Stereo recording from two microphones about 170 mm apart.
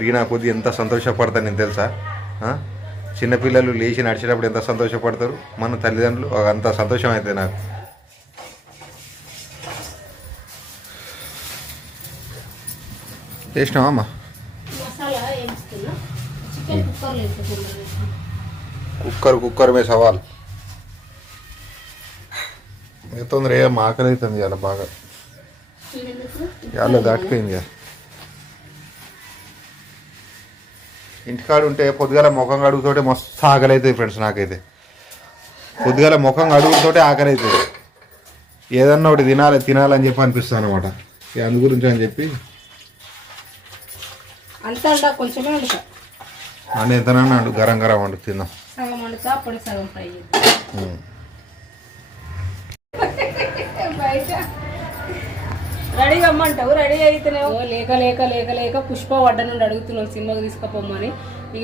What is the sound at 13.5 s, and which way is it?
A man's voice, 5° right (ahead or behind).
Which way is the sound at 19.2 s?
10° left (ahead or behind).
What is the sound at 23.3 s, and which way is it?
Speech, centre (ahead or behind).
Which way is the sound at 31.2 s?
5° left (ahead or behind).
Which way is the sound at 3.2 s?
10° right (ahead or behind).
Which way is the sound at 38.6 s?
5° right (ahead or behind).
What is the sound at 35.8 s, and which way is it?
A man's voice, 5° right (ahead or behind).